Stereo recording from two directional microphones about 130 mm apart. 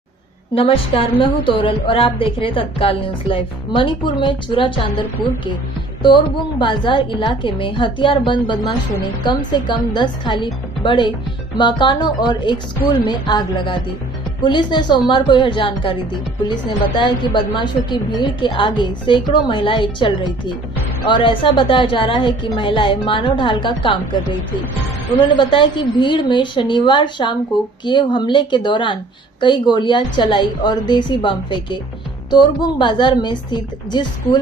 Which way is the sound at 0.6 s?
45° left (ahead or behind).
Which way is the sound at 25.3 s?
35° left (ahead or behind).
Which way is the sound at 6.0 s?
35° left (ahead or behind).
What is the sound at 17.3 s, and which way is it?
A woman's voice, 35° left (ahead or behind).